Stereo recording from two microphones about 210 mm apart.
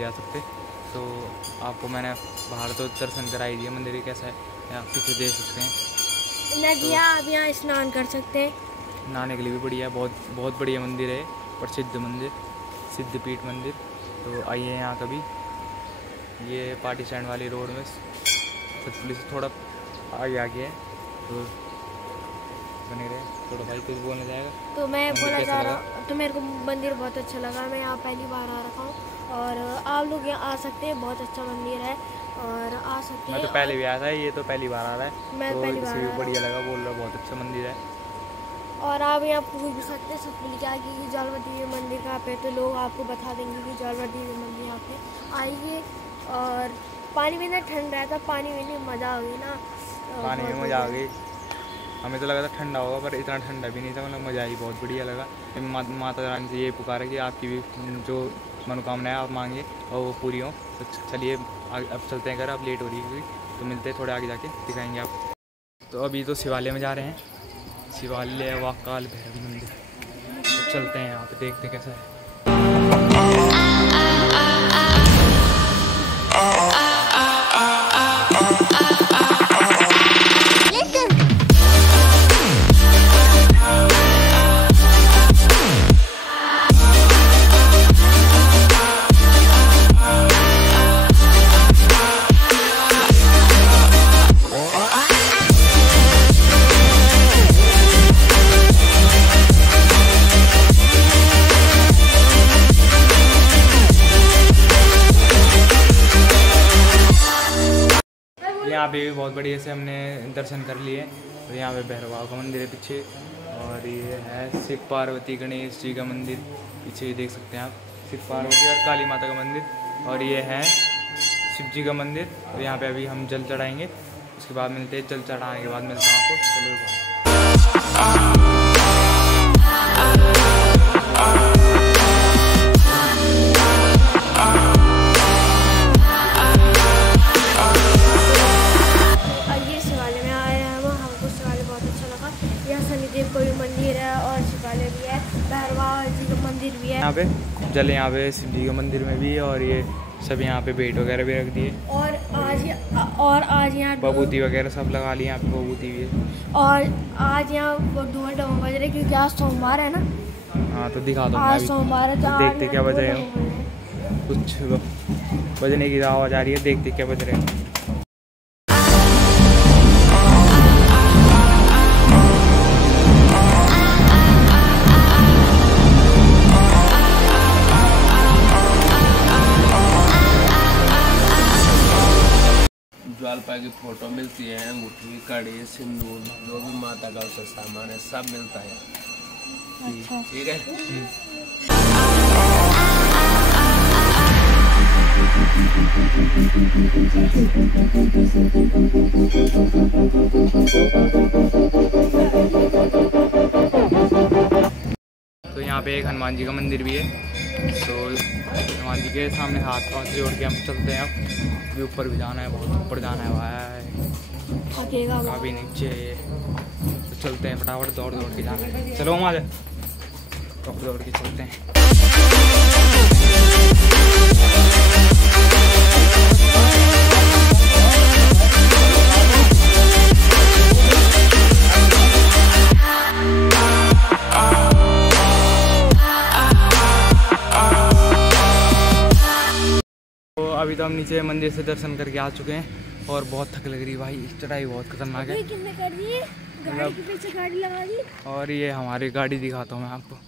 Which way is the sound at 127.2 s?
Centre (ahead or behind).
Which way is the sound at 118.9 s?
Centre (ahead or behind).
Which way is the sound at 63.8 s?
Centre (ahead or behind).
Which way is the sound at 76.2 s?
Centre (ahead or behind).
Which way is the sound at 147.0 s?
10° right (ahead or behind).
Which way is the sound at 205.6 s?
Centre (ahead or behind).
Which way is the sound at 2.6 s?
5° left (ahead or behind).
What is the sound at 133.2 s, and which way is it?
Music, 15° right (ahead or behind).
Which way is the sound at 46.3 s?
15° left (ahead or behind).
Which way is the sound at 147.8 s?
5° right (ahead or behind).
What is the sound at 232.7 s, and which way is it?
Music, centre (ahead or behind).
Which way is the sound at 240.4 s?
10° left (ahead or behind).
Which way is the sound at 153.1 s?
30° right (ahead or behind).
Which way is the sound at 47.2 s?
10° left (ahead or behind).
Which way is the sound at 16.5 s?
5° right (ahead or behind).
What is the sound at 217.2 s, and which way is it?
Speech, centre (ahead or behind).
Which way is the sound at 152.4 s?
40° right (ahead or behind).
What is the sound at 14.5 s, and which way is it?
Speech, 10° right (ahead or behind).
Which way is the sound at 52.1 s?
10° right (ahead or behind).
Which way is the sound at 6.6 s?
50° left (ahead or behind).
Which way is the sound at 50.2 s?
10° right (ahead or behind).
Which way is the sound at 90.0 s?
Centre (ahead or behind).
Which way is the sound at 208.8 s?
Centre (ahead or behind).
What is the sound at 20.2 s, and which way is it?
Speech, 5° right (ahead or behind).